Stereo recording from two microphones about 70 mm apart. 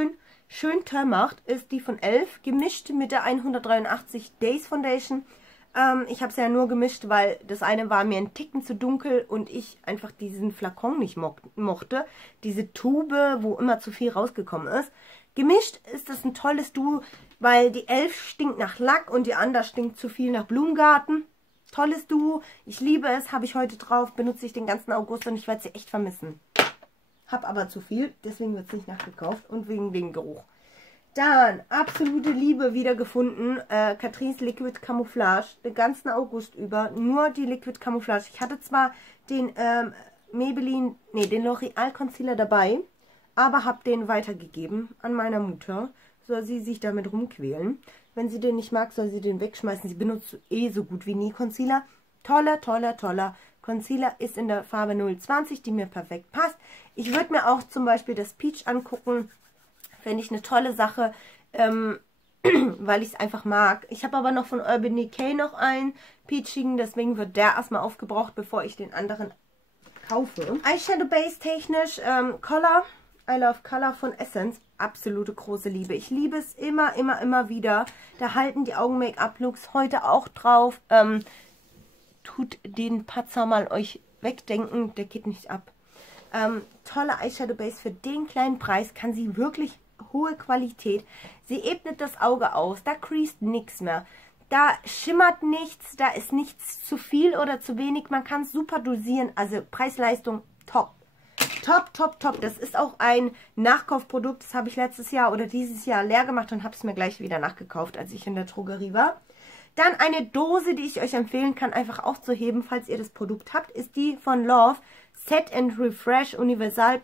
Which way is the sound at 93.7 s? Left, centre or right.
Left.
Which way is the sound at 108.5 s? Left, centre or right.
Left.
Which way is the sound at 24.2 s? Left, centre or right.
Left.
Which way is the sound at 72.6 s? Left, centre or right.
Left.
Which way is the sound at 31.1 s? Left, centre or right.
Left.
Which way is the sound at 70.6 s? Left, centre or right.
Left.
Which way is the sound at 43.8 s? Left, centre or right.
Left.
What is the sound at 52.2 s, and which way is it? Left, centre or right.
Speech, left.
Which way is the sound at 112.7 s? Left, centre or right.
Left.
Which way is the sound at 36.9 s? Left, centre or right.
Left.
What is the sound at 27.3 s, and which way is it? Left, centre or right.
Speech, left.